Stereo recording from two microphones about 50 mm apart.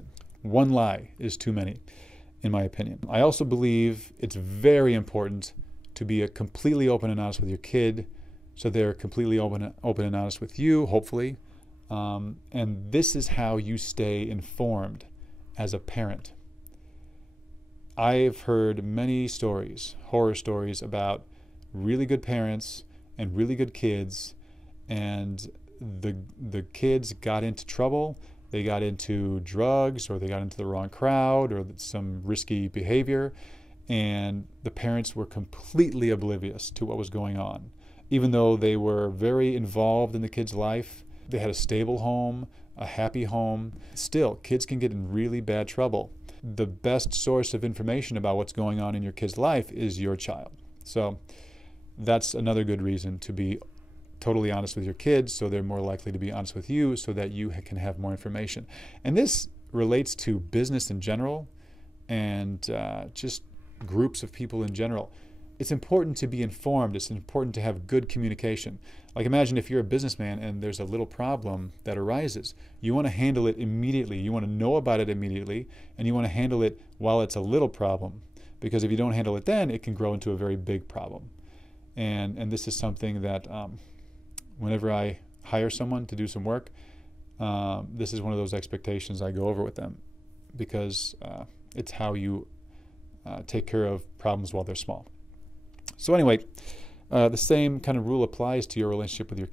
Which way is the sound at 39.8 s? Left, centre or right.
Left.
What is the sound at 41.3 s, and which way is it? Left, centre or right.
Speech, centre.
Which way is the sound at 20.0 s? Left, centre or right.
Centre.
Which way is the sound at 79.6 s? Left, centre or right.
Centre.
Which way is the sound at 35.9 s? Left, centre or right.
Centre.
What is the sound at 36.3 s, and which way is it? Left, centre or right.
Speech, centre.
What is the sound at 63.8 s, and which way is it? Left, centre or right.
Speech, centre.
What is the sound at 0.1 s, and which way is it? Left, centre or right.
Speech, centre.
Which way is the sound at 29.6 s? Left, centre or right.
Centre.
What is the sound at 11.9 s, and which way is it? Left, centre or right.
Speech, centre.